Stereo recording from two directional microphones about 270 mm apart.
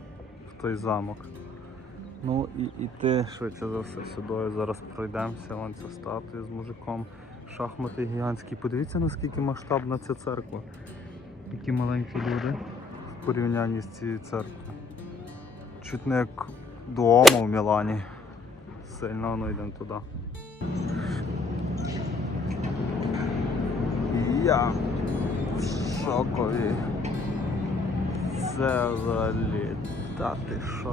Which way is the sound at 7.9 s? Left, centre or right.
Centre.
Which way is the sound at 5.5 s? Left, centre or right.
Centre.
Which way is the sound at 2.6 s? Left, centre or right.
Right.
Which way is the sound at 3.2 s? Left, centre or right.
Centre.